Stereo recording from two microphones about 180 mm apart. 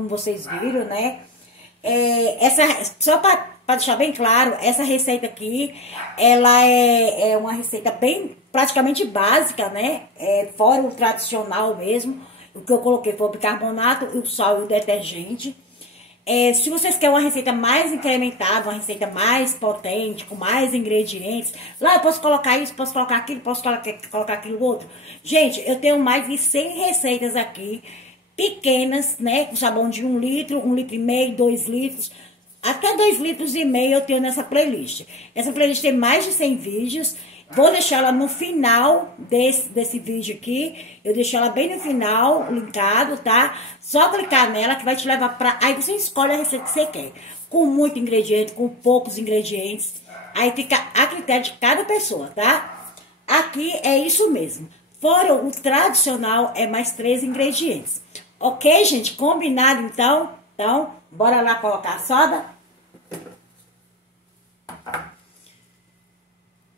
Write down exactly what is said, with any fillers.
vocês viram, né? É, essa, só para deixar bem claro, essa receita aqui, ela é, é uma receita bem, praticamente básica, né? É, fora o tradicional mesmo. O que eu coloquei foi o bicarbonato, o sal e o detergente. É, se vocês querem uma receita mais incrementada, uma receita mais potente, com mais ingredientes, lá eu posso colocar isso, posso colocar aquilo, posso colocar, colocar aquilo outro. Gente, eu tenho mais de cem receitas aqui, pequenas, né? Com sabão de um litro, um litro e meio, dois litros, até dois litros e meio eu tenho nessa playlist. Essa playlist tem mais de cem vídeos. Vou deixar ela no final desse, desse vídeo aqui. Eu deixo ela bem no final, linkado, tá? Só clicar nela que vai te levar pra... Aí você escolhe a receita que você quer. Com muito ingrediente, com poucos ingredientes. Aí fica a critério de cada pessoa, tá? Aqui é isso mesmo. Fora o tradicional, é mais três ingredientes. Ok, gente? Combinado, então? Então, bora lá colocar a soda?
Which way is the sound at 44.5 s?
35° left (ahead or behind).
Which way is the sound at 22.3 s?
35° left (ahead or behind).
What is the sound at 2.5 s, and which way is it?
A woman's voice, 40° left (ahead or behind).